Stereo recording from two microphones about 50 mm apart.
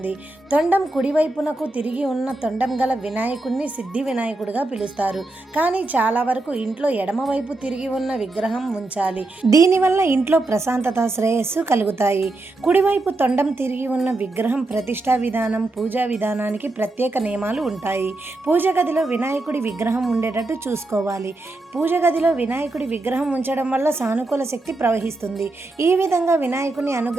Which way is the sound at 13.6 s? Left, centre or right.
Right.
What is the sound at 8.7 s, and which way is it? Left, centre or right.
Speech, right.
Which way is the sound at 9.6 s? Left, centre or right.
Right.